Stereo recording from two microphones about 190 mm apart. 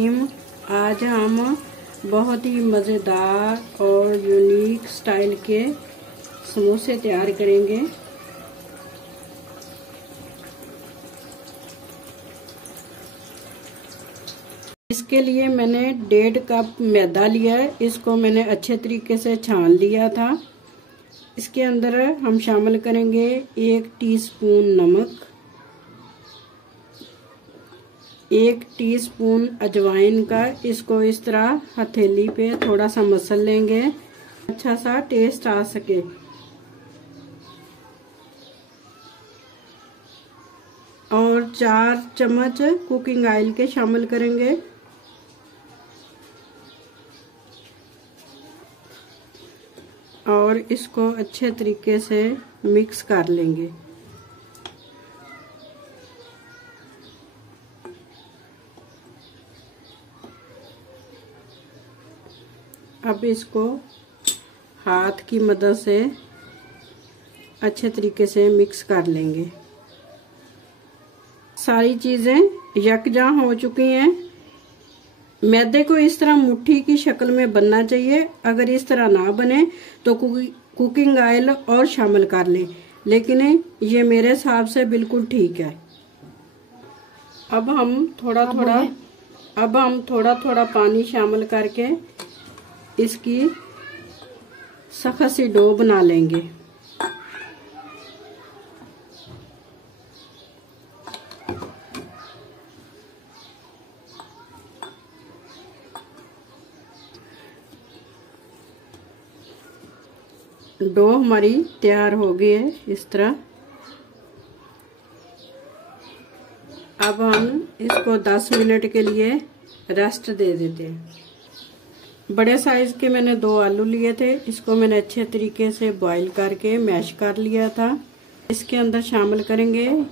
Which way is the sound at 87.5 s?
60° right (ahead or behind).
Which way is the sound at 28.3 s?
65° right (ahead or behind).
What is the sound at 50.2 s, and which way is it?
Speech, 85° right.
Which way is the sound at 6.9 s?
55° right (ahead or behind).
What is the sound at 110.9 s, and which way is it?
Speech, 70° right (ahead or behind).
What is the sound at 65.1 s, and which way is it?
Speech, 75° right (ahead or behind).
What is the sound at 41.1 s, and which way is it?
Speech, 75° right (ahead or behind).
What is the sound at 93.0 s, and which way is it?
Speech, 65° right (ahead or behind).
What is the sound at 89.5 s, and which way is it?
Speech, 55° right (ahead or behind).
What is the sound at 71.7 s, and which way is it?
Speech, 70° right (ahead or behind).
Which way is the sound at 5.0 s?
60° right (ahead or behind).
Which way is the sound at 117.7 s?
70° right (ahead or behind).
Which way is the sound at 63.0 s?
70° right (ahead or behind).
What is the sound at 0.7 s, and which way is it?
Speech, 75° right (ahead or behind).